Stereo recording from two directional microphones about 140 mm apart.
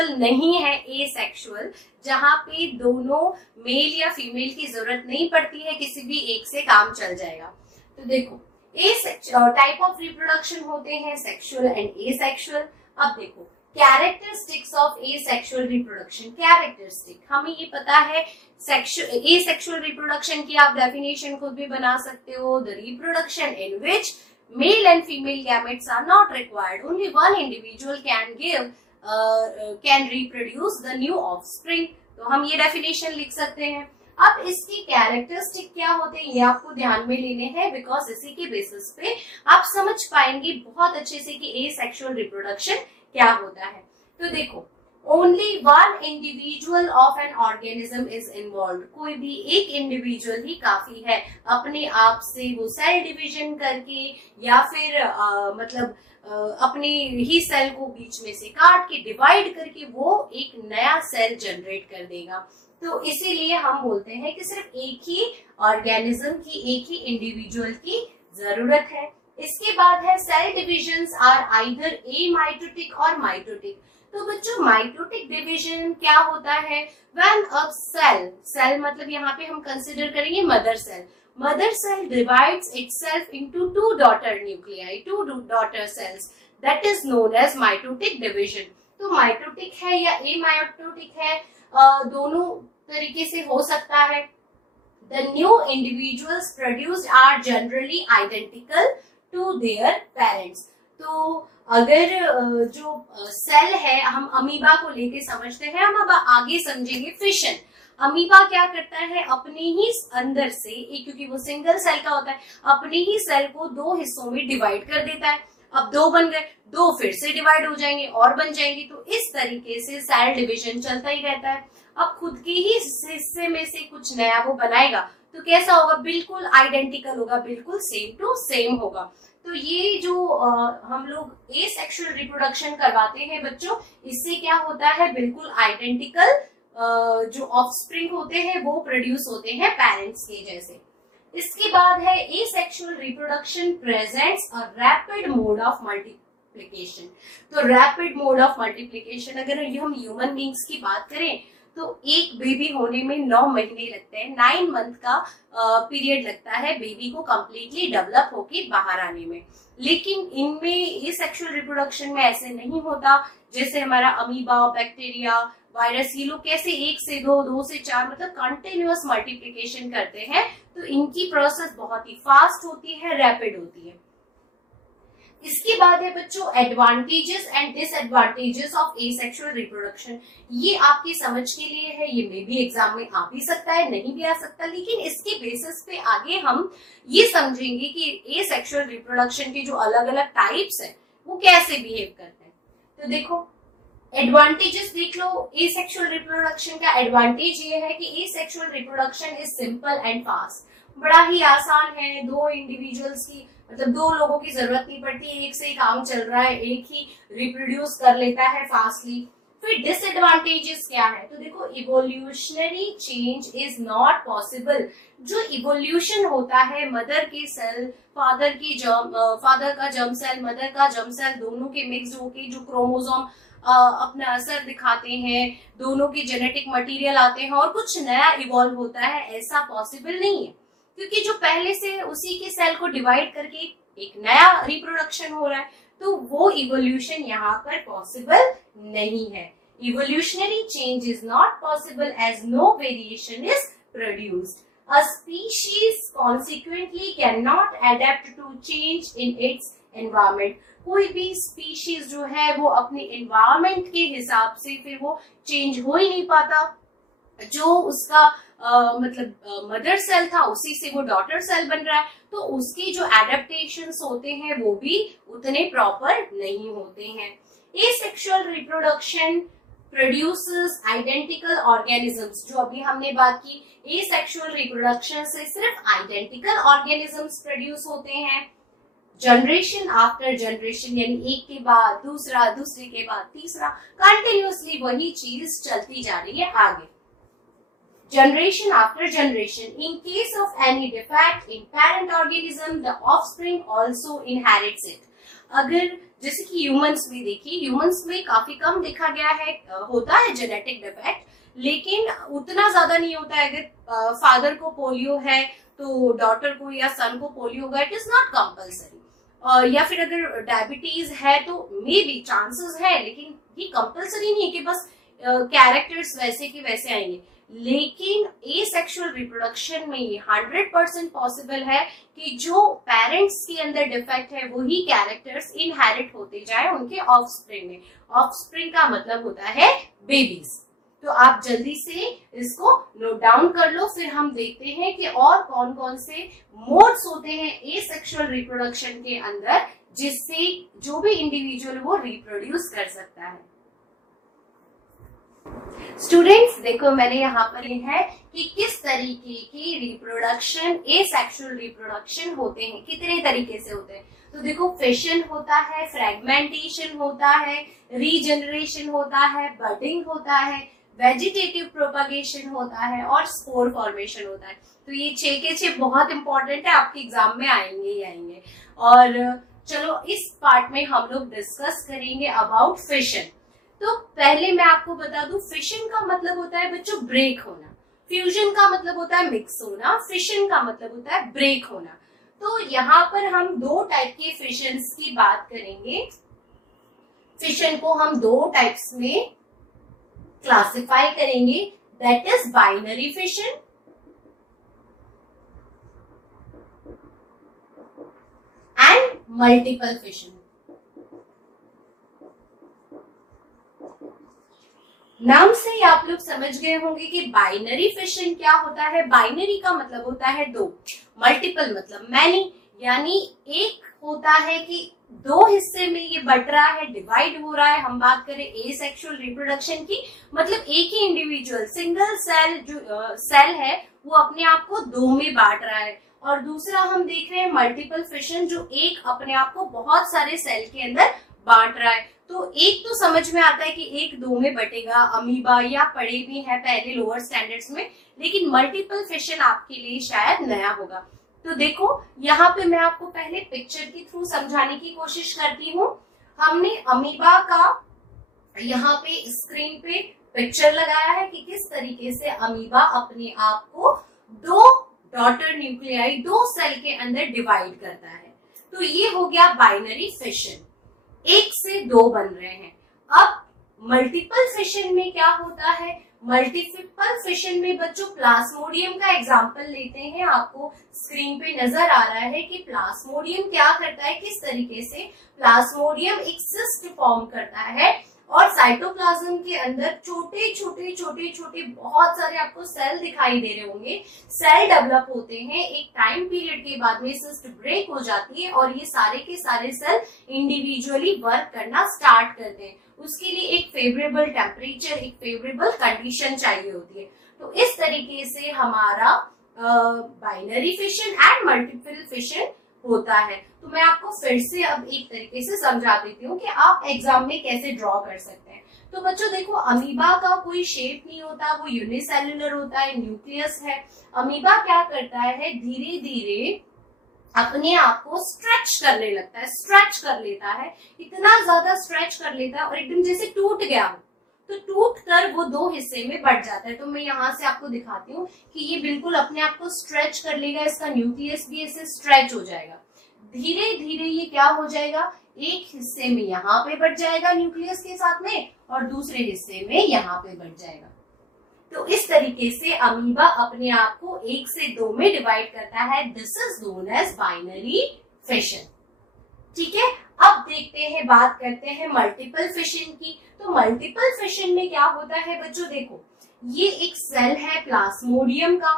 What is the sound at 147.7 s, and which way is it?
A woman's voice, 15° right (ahead or behind).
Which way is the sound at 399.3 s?
10° right (ahead or behind).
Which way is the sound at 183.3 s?
15° right (ahead or behind).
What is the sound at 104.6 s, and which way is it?
A woman's voice, 10° right (ahead or behind).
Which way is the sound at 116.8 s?
Centre (ahead or behind).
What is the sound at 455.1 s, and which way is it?
A woman's voice, 15° right (ahead or behind).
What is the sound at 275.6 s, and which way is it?
A woman's voice, 25° right (ahead or behind).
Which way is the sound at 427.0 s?
10° left (ahead or behind).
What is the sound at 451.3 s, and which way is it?
A woman's voice, 20° right (ahead or behind).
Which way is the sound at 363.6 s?
5° left (ahead or behind).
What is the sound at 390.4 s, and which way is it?
A woman's voice, 15° right (ahead or behind).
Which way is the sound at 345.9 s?
5° right (ahead or behind).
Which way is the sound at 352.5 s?
10° left (ahead or behind).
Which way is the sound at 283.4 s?
20° left (ahead or behind).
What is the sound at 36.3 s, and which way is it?
A woman's voice, 15° right (ahead or behind).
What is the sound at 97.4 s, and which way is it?
A woman's voice, 10° right (ahead or behind).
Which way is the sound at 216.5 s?
5° right (ahead or behind).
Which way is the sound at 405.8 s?
20° right (ahead or behind).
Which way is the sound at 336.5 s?
10° left (ahead or behind).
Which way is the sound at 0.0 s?
Centre (ahead or behind).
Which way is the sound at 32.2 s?
Centre (ahead or behind).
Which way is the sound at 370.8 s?
10° left (ahead or behind).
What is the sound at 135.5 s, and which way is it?
A woman's voice, 10° right (ahead or behind).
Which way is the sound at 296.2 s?
5° left (ahead or behind).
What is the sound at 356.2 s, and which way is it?
A woman's voice, centre (ahead or behind).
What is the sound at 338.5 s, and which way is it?
A woman's voice, 20° left (ahead or behind).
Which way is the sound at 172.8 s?
5° left (ahead or behind).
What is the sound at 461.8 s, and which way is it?
A woman's voice, 15° right (ahead or behind).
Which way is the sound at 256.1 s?
5° left (ahead or behind).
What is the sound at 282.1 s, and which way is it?
A woman's voice, centre (ahead or behind).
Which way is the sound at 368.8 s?
5° left (ahead or behind).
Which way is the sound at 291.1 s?
20° left (ahead or behind).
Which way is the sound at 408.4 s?
Centre (ahead or behind).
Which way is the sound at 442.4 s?
5° left (ahead or behind).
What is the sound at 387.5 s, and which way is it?
A woman's voice, 15° right (ahead or behind).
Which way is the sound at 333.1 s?
20° left (ahead or behind).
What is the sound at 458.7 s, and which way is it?
A woman's voice, 15° right (ahead or behind).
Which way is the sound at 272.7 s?
35° right (ahead or behind).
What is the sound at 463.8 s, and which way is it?
A woman's voice, 15° right (ahead or behind).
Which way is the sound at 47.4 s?
10° right (ahead or behind).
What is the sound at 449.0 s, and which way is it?
A woman's voice, 20° right (ahead or behind).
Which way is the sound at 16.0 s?
20° right (ahead or behind).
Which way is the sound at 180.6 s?
25° right (ahead or behind).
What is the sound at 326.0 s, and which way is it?
A woman's voice, 5° left (ahead or behind).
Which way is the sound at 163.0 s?
10° left (ahead or behind).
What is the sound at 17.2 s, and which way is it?
A woman's voice, 5° right (ahead or behind).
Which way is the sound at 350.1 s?
10° left (ahead or behind).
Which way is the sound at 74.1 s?
15° right (ahead or behind).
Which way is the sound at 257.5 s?
15° left (ahead or behind).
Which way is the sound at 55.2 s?
15° right (ahead or behind).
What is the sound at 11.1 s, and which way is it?
A woman's voice, 15° right (ahead or behind).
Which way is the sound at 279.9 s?
20° right (ahead or behind).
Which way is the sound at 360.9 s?
Centre (ahead or behind).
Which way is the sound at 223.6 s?
5° left (ahead or behind).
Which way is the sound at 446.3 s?
15° right (ahead or behind).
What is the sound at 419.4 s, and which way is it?
A woman's voice, 10° left (ahead or behind).